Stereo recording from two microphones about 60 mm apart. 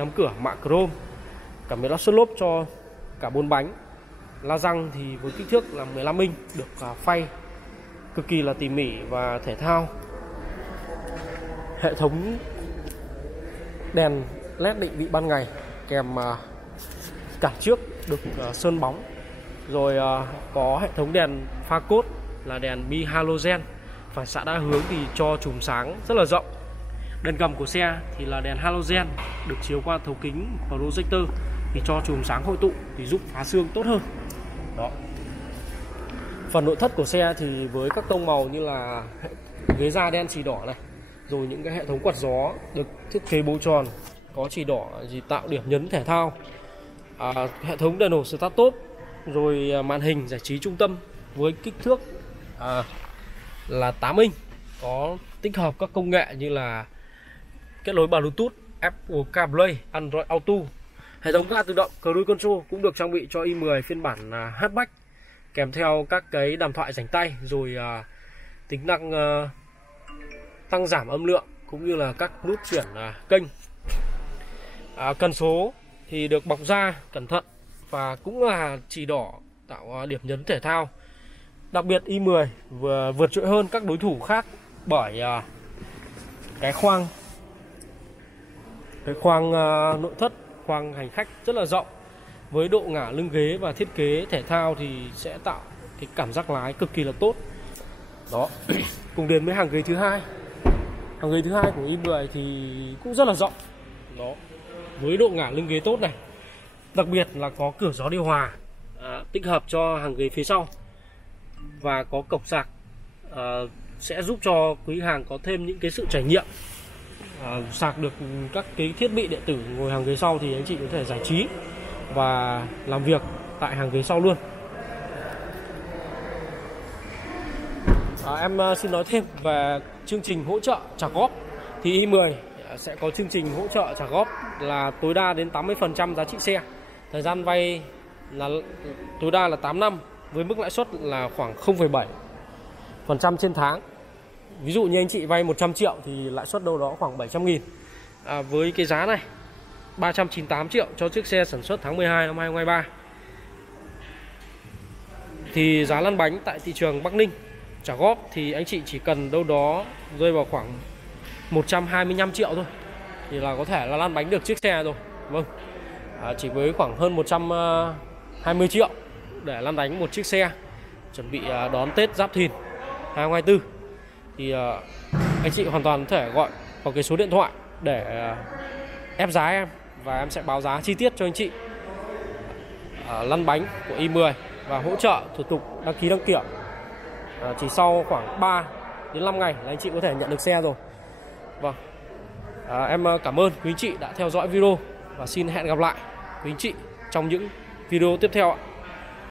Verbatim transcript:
Nắm cửa mạ chrome, cảm biến lắp sơn lốp cho cả bốn bánh. La răng thì với kích thước là mười lăm inch, được phay cực kỳ là tỉ mỉ và thể thao. Hệ thống đèn led định vị ban ngày kèm cản trước được sơn bóng. Rồi có hệ thống đèn pha cốt là đèn bi halogen, phản xạ đa hướng thì cho chùm sáng rất là rộng. Đèn gầm của xe thì là đèn halogen, được chiếu qua thấu kính projector thì cho chùm sáng hội tụ thì giúp phá xương tốt hơn. Đó. Phần nội thất của xe thì với các tông màu như là ghế da đen chì đỏ này, rồi những cái hệ thống quạt gió được thiết kế bố tròn, có chì đỏ gì tạo điểm nhấn thể thao, à, hệ thống đèn nổ start top, rồi màn hình giải trí trung tâm với kích thước à, là tám inch, có tích hợp các công nghệ như là kết nối Bluetooth, Apple CarPlay, Android Auto. Hệ thống ga tự động Cruise Control cũng được trang bị cho i mười phiên bản hatchback, kèm theo các cái đàm thoại rảnh tay, rồi à, tính năng à, tăng giảm âm lượng cũng như là các nút chuyển à, kênh. À, cần số thì được bọc da cẩn thận và cũng là chì đỏ tạo à, điểm nhấn thể thao. Đặc biệt i mười vừa vượt trội hơn các đối thủ khác bởi à, cái khoang cái khoang à, nội thất, khoang hành khách rất là rộng, với độ ngả lưng ghế và thiết kế thể thao thì sẽ tạo cái cảm giác lái cực kỳ là tốt. Đó. Cùng đến với hàng ghế thứ hai. Hàng ghế thứ hai của i mười thì cũng rất là rộng. Đó. Với độ ngả lưng ghế tốt này. Đặc biệt là có cửa gió điều hòa à, tích hợp cho hàng ghế phía sau, và có cổng sạc à, sẽ giúp cho quý hàng có thêm những cái sự trải nghiệm à, sạc được các cái thiết bị điện tử. Ngồi hàng ghế sau thì anh chị có thể giải trí và làm việc tại hàng ghế sau luôn. À, em xin nói thêm về chương trình hỗ trợ trả góp. Thì i mười sẽ có chương trình hỗ trợ trả góp là tối đa đến tám mươi phần trăm giá trị xe. Thời gian vay là tối đa là tám năm với mức lãi suất là khoảng không phẩy bảy phần trăm trên tháng. Ví dụ như anh chị vay một trăm triệu thì lãi suất đâu đó khoảng bảy trăm nghìn. À, với cái giá này ba trăm chín mươi tám triệu cho chiếc xe sản xuất tháng mười hai năm hai nghìn không trăm hai mươi ba. Thì giá lăn bánh tại thị trường Bắc Ninh trả góp thì anh chị chỉ cần đâu đó rơi vào khoảng một trăm hai mươi lăm triệu thôi thì là có thể là lăn bánh được chiếc xe rồi. Vâng. À, chỉ với khoảng hơn một trăm hai mươi triệu để lăn bánh một chiếc xe chuẩn bị đón Tết Giáp Thìn hai nghìn không trăm hai mươi tư. Thì anh chị hoàn toàn có thể gọi vào cái số điện thoại để ép giá em, và em sẽ báo giá chi tiết cho anh chị à, lăn bánh của i mười và hỗ trợ thủ tục đăng ký đăng kiểm. À, chỉ sau khoảng ba đến năm ngày là anh chị có thể nhận được xe rồi. Vâng. À, em cảm ơn quý anh chị đã theo dõi video và xin hẹn gặp lại quý anh chị trong những video tiếp theo ạ.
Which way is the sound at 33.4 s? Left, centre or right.
Left.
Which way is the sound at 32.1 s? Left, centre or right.
Centre.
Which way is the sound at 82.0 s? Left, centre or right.
Left.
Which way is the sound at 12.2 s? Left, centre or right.
Centre.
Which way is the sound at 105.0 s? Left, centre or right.
Left.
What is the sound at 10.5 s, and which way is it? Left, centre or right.
Music, centre.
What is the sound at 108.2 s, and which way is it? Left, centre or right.
A man's voice, centre.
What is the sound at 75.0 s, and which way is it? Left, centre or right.
Speech, left.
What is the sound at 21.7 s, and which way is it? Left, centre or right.
Speech, left.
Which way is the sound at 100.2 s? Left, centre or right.
Centre.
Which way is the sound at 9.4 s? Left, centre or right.
Centre.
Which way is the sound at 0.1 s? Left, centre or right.
Left.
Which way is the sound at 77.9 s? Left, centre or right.
Centre.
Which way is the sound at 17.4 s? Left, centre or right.
Left.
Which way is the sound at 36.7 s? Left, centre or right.
Left.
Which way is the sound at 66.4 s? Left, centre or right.
Left.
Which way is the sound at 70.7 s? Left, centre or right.
Left.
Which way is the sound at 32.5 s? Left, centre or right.
Left.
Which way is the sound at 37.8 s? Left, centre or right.
Left.